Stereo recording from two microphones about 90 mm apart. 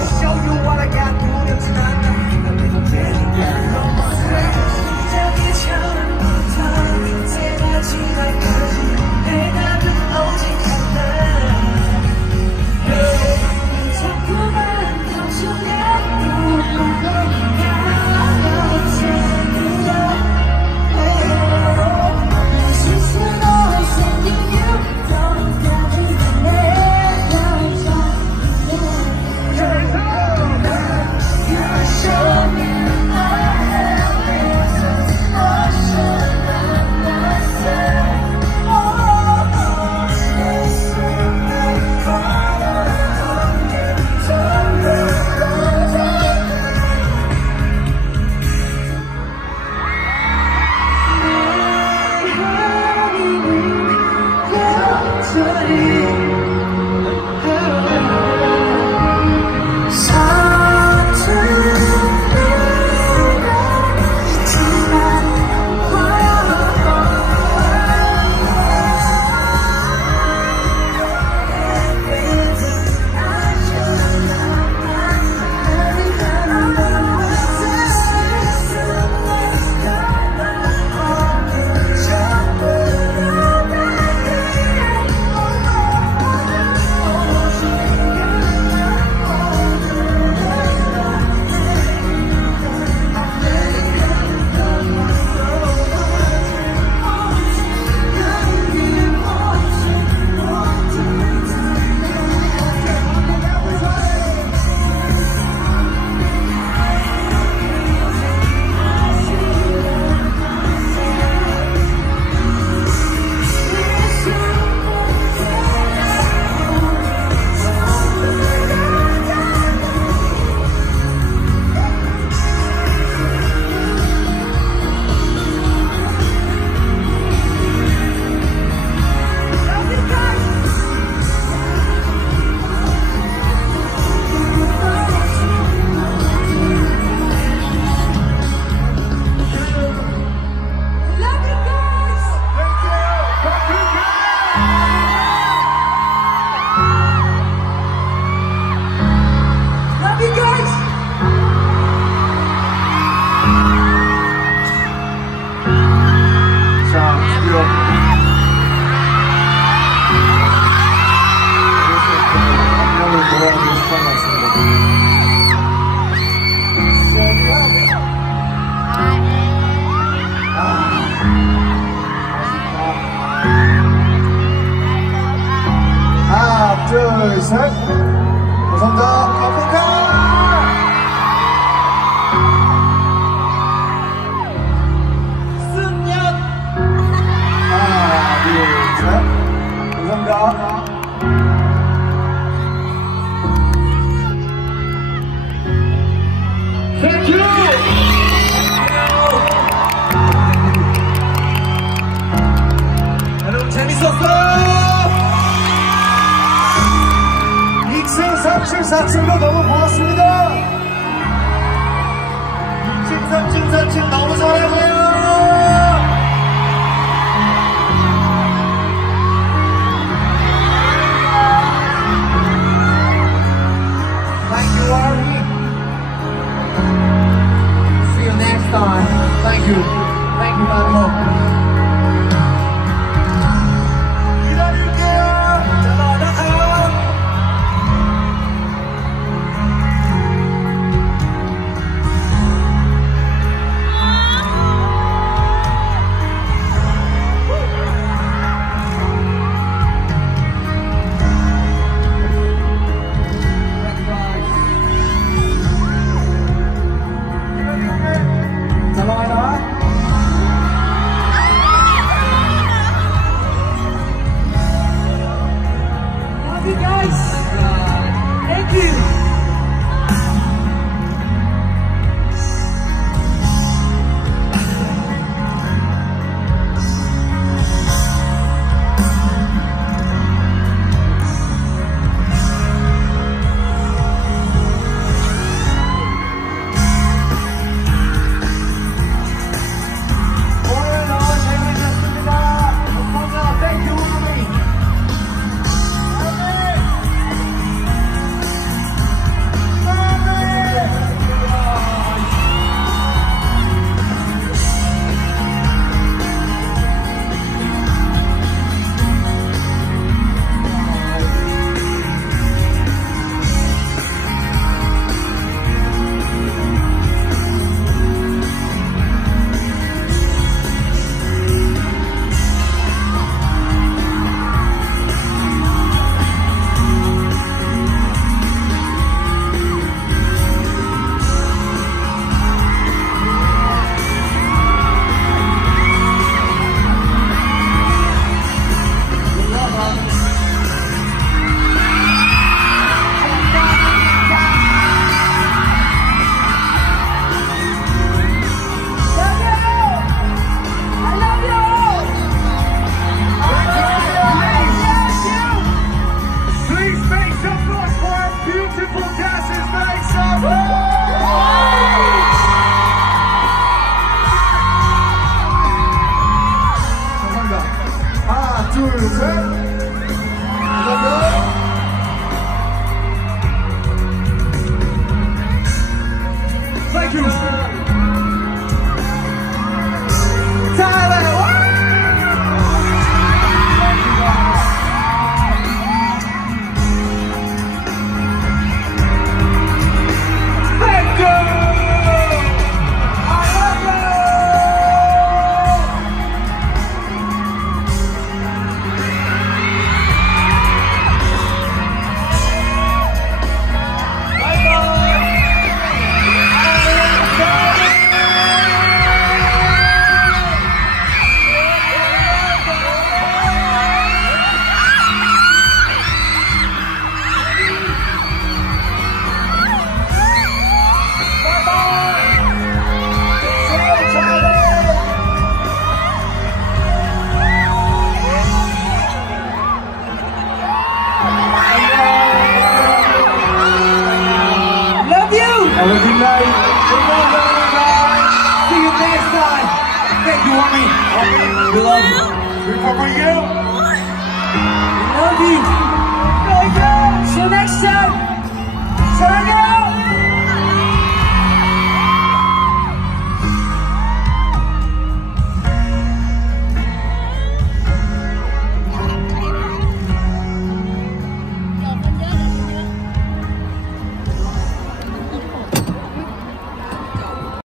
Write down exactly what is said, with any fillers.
둘, 셋. 감사합니다. 감사합니다. 승년. 하나, 둘, 셋. 감사합니다. Thank you. 여러분 재밌었어요. 이층삼층사층도 너무 고맙습니다. 이층 삼층 사층 너무 사랑해요. Thank you, Army. See you next time. Thank you. Thank you very much. Have a good night. See you next time. Thank you, Wami. Okay. We love you. Three, four for you. We love you. Thank you. See you next time. Turn it out.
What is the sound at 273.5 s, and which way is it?
Music, 45° left (ahead or behind).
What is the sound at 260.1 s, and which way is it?
Music, 50° left (ahead or behind).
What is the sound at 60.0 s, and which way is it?
Music, 50° left (ahead or behind).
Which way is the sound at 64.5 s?
40° left (ahead or behind).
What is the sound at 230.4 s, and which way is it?
Music, 55° left (ahead or behind).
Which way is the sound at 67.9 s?
35° right (ahead or behind).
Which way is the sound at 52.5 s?
40° left (ahead or behind).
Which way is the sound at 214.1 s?
50° left (ahead or behind).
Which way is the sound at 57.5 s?
15° right (ahead or behind).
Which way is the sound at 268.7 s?
35° left (ahead or behind).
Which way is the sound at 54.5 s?
45° left (ahead or behind).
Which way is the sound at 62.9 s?
25° right (ahead or behind).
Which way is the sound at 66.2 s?
35° right (ahead or behind).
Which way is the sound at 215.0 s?
50° left (ahead or behind).